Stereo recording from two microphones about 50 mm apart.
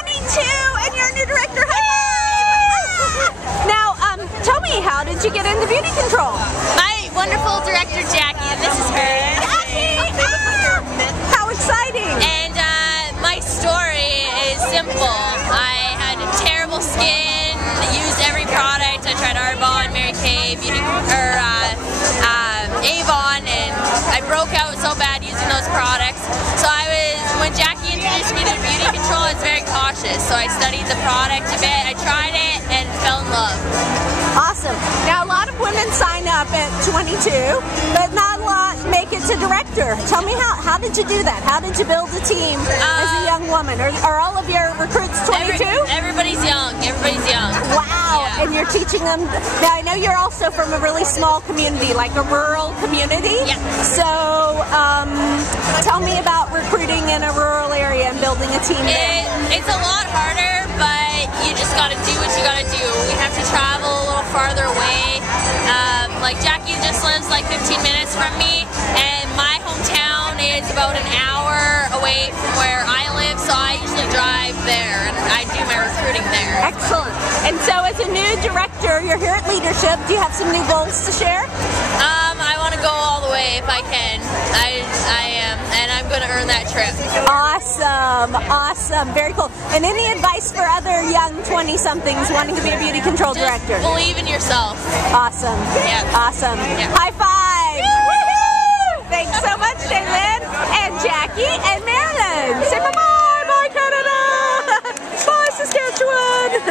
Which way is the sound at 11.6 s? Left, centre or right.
Centre.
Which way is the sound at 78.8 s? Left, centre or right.
Right.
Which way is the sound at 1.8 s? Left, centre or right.
Centre.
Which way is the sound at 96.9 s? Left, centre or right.
Right.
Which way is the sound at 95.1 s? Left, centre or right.
Right.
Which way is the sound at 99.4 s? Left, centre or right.
Centre.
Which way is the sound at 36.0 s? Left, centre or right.
Right.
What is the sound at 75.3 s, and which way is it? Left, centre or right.
Speech, centre.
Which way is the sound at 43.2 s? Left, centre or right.
Right.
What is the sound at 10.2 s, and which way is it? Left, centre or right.
Hubbub, centre.